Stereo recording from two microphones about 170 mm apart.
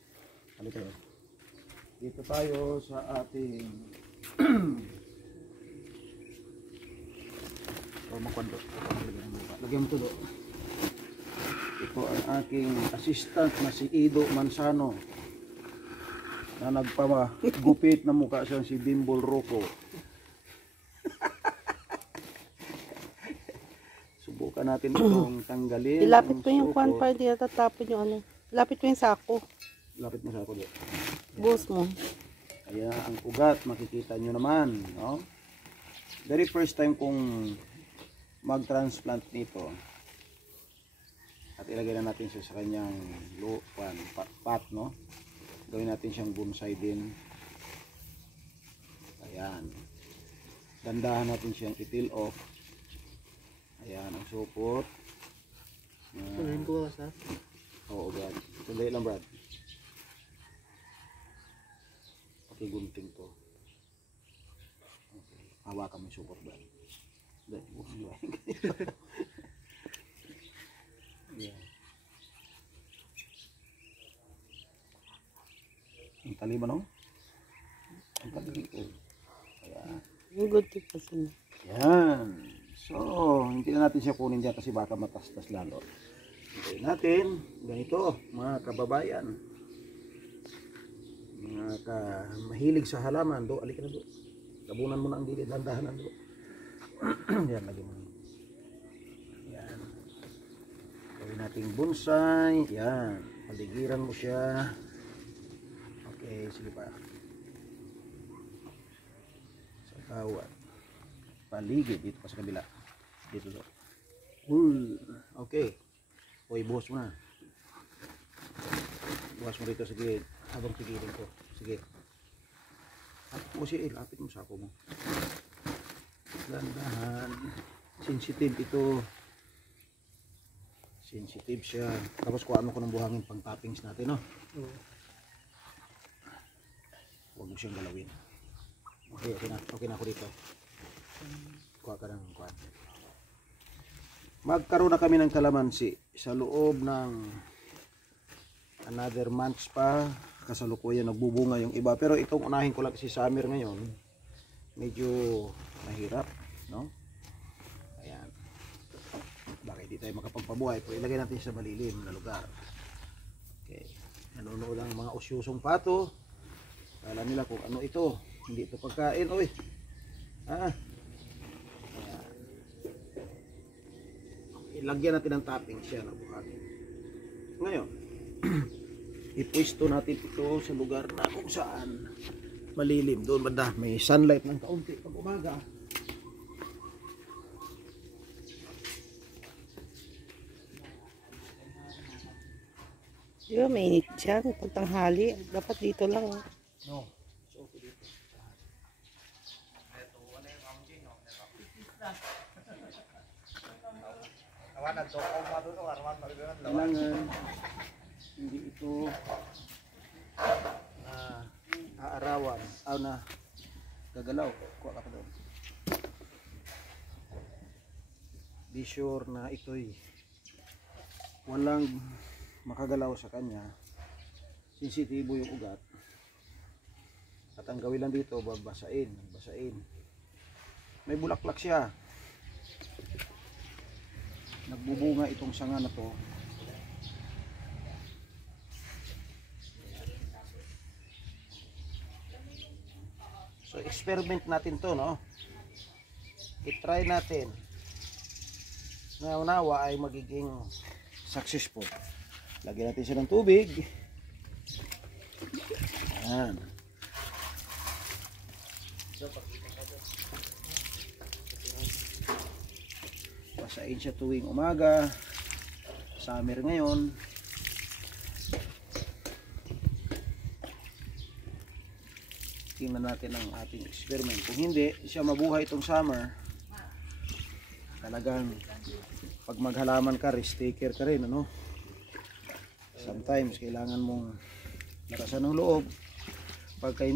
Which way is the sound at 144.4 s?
15° left (ahead or behind).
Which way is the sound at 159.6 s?
10° left (ahead or behind).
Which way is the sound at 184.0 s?
45° right (ahead or behind).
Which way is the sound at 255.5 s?
50° left (ahead or behind).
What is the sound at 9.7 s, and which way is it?
Speech, 25° left (ahead or behind).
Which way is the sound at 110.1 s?
5° right (ahead or behind).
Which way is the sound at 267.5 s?
15° right (ahead or behind).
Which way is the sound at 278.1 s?
5° left (ahead or behind).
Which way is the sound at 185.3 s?
45° right (ahead or behind).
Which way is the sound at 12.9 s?
5° left (ahead or behind).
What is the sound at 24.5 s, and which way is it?
Speech, 10° left (ahead or behind).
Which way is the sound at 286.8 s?
10° left (ahead or behind).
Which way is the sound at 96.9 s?
5° left (ahead or behind).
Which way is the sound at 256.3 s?
20° left (ahead or behind).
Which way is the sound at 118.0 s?
Centre (ahead or behind).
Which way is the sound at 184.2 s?
60° right (ahead or behind).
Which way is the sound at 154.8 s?
Centre (ahead or behind).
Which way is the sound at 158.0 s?
Centre (ahead or behind).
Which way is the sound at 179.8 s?
10° right (ahead or behind).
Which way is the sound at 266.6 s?
10° left (ahead or behind).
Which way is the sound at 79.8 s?
5° left (ahead or behind).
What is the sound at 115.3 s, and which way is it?
Speech, 5° left (ahead or behind).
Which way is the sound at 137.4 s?
25° left (ahead or behind).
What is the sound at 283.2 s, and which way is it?
Speech, 15° left (ahead or behind).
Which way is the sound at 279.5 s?
10° left (ahead or behind).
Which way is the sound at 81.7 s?
10° left (ahead or behind).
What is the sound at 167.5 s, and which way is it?
Speech, 10° left (ahead or behind).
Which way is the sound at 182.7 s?
25° left (ahead or behind).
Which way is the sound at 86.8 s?
Centre (ahead or behind).